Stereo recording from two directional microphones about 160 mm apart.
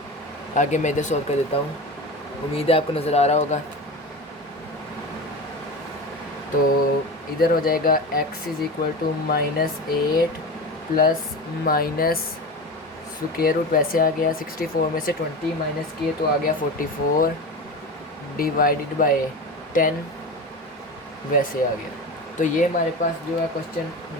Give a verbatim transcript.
आगे मैं इधर सॉल्व कर देता हूँ, उम्मीद है आपको नज़र आ रहा होगा। तो इधर हो जाएगा x is equal to minus eight plus minus square root वैसे आ गया सिक्सटी फोर में से ट्वेंटी माइनस किए तो आ गया forty four divided by ten वैसे आ गया। तो ये हमारे पास जो है क्वेश्चन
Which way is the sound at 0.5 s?
50° left (ahead or behind).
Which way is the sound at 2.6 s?
40° left (ahead or behind).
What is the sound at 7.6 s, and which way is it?
Speech, 65° left (ahead or behind).